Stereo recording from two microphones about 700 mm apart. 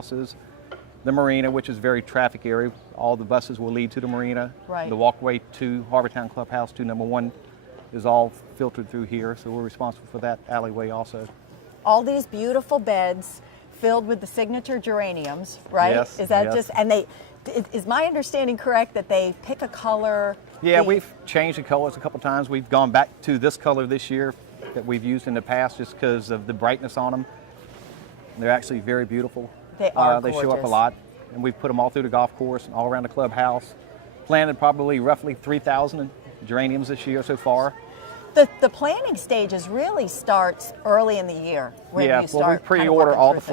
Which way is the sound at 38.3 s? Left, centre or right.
Left.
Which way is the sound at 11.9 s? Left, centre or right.
Left.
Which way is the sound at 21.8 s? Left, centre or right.
Right.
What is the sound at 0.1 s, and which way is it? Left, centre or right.
Speech, right.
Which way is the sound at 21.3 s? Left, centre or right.
Right.